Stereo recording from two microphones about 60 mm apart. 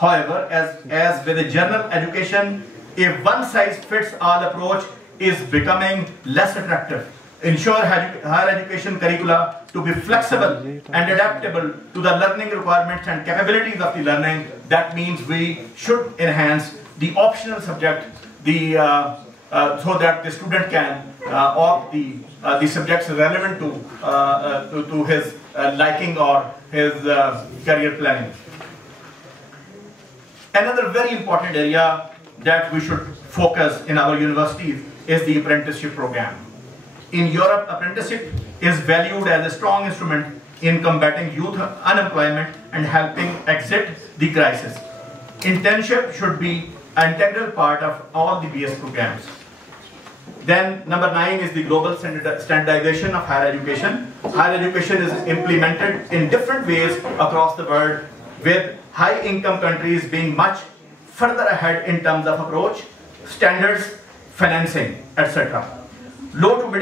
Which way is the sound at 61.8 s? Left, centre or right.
Centre.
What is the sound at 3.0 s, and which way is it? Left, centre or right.
A man's voice, centre.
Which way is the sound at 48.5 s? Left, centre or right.
Centre.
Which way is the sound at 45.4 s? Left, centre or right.
Centre.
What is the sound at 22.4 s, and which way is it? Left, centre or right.
A man's voice, centre.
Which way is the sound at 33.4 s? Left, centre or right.
Centre.